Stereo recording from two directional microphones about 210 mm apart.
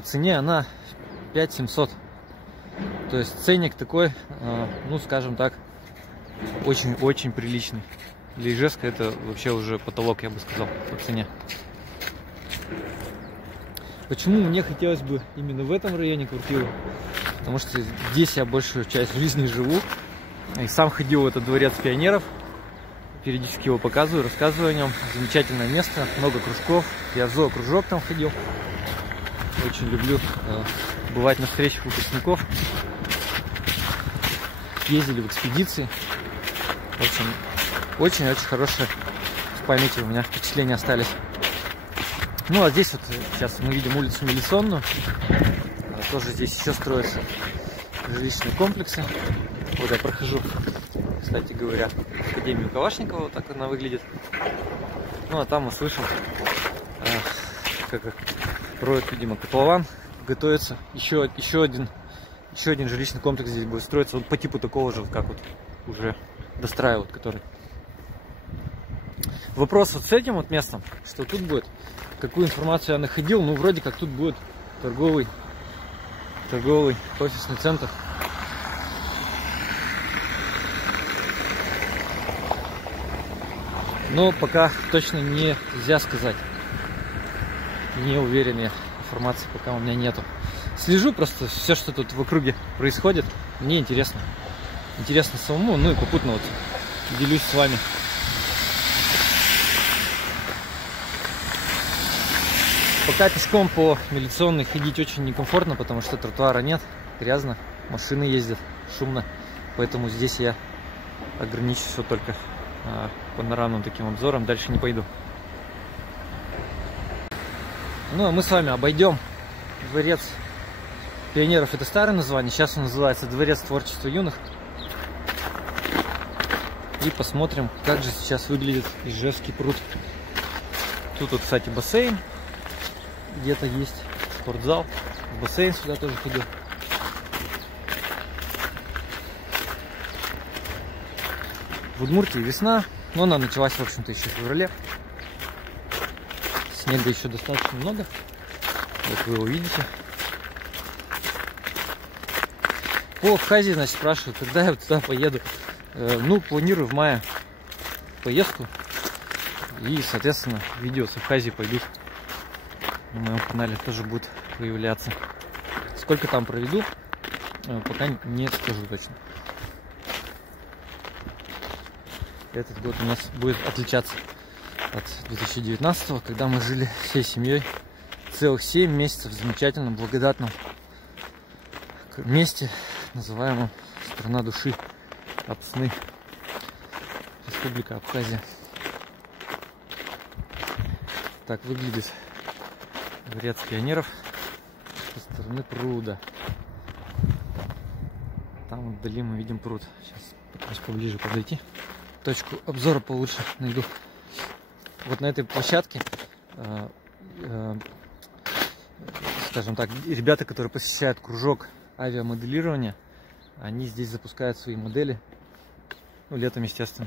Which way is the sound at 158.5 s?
Centre (ahead or behind).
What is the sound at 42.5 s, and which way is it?
Speech, 15° right (ahead or behind).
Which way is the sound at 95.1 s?
25° right (ahead or behind).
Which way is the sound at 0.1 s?
20° right (ahead or behind).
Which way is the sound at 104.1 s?
30° right (ahead or behind).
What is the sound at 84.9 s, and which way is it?
Speech, 25° right (ahead or behind).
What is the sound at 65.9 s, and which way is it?
Speech, 10° right (ahead or behind).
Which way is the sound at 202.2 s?
20° right (ahead or behind).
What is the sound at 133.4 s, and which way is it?
Speech, 15° right (ahead or behind).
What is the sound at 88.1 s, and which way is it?
Speech, 20° right (ahead or behind).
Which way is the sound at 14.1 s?
25° right (ahead or behind).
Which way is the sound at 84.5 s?
15° right (ahead or behind).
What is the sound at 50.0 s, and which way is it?
Speech, 25° right (ahead or behind).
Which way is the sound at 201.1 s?
10° right (ahead or behind).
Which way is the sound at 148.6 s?
10° right (ahead or behind).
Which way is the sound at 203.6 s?
10° right (ahead or behind).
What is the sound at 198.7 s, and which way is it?
Speech, 10° right (ahead or behind).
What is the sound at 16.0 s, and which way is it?
Speech, 30° right (ahead or behind).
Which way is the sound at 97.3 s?
30° right (ahead or behind).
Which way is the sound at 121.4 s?
20° right (ahead or behind).